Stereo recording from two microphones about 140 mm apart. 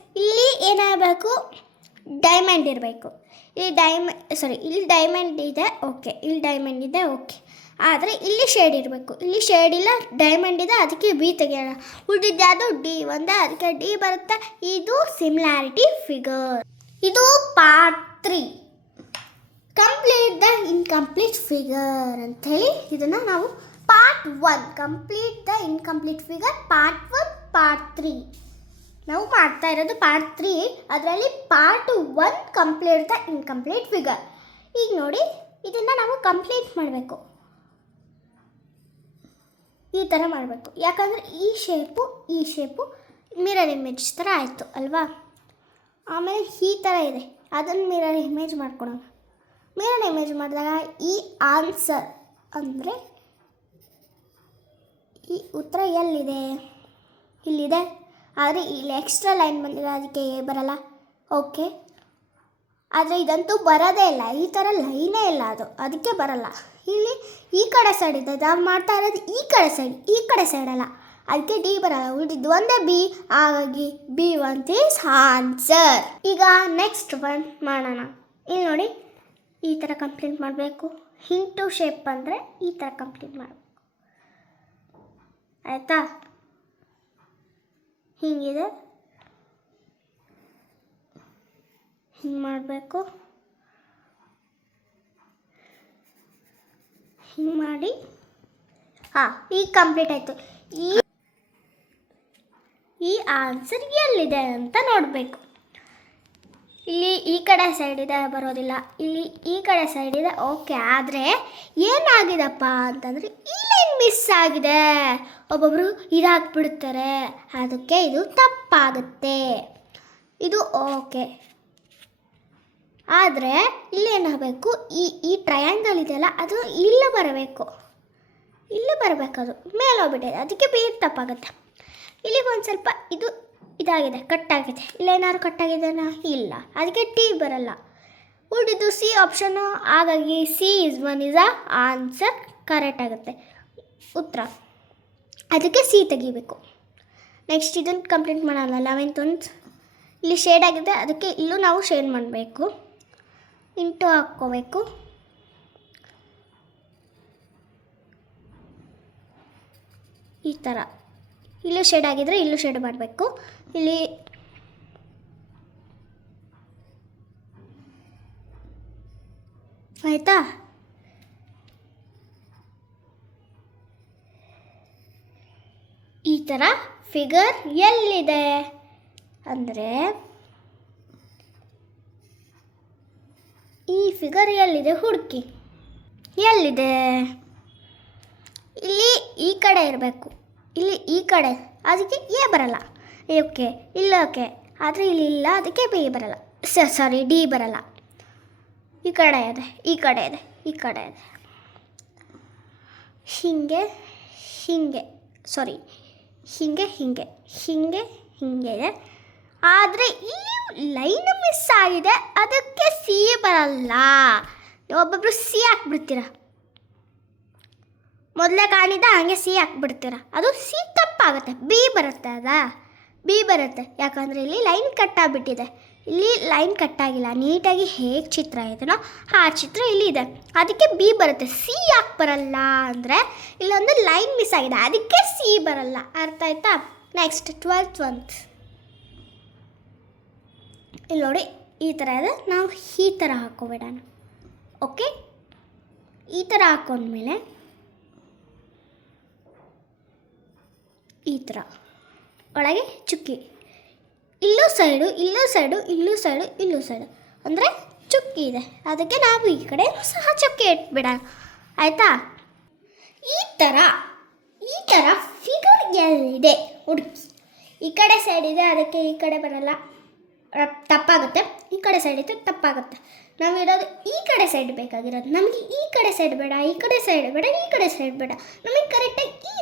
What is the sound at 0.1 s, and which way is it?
Babbling, 30° left (ahead or behind).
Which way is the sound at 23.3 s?
35° left (ahead or behind).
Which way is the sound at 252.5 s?
45° right (ahead or behind).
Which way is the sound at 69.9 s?
15° right (ahead or behind).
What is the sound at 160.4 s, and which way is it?
A woman's voice, 30° right (ahead or behind).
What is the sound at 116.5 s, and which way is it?
A child's voice, 10° right (ahead or behind).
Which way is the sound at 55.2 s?
30° right (ahead or behind).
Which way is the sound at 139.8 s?
10° right (ahead or behind).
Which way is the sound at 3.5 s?
15° left (ahead or behind).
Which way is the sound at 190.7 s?
25° right (ahead or behind).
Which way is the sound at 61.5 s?
30° right (ahead or behind).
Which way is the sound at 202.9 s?
25° right (ahead or behind).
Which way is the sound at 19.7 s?
60° left (ahead or behind).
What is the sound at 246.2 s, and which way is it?
A woman's voice, 40° right (ahead or behind).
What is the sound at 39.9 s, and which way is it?
A child's voice, 20° left (ahead or behind).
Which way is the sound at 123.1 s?
20° right (ahead or behind).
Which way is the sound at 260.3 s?
5° right (ahead or behind).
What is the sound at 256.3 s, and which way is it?
A woman's voice, 45° right (ahead or behind).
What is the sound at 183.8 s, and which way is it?
A child's voice, 20° right (ahead or behind).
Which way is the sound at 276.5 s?
90° right.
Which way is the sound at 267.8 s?
90° right.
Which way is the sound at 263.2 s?
90° right.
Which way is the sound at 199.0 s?
20° right (ahead or behind).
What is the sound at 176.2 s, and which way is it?
A child's voice, 10° right (ahead or behind).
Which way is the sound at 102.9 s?
5° left (ahead or behind).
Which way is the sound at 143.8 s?
15° right (ahead or behind).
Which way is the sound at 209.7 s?
10° right (ahead or behind).